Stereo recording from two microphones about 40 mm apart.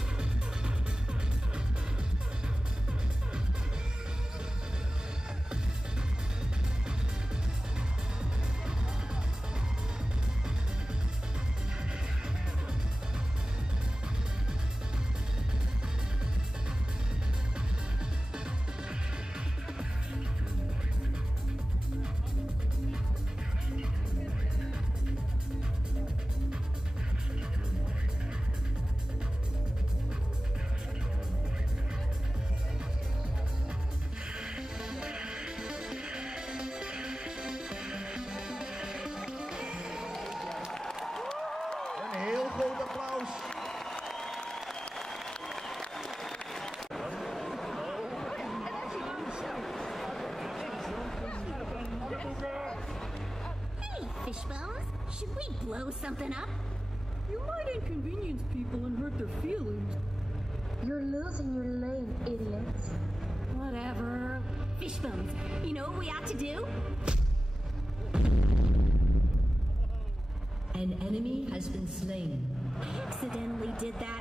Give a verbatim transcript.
Groot applaus. Hey, Fishbones, should we blow something up? You might inconvenience people and hurt their feelings. You're losing your lane, idiots. Whatever. Fishbones, you know what we ought to do? An enemy has been slain. I accidentally did that.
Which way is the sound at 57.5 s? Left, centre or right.
Centre.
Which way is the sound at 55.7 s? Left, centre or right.
Right.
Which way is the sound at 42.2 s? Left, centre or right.
Centre.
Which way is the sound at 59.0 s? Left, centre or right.
Centre.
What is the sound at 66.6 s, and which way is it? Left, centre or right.
Speech, centre.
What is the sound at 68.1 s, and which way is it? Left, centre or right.
Music, right.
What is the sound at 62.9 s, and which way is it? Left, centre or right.
Music, centre.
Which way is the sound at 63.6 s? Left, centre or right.
Centre.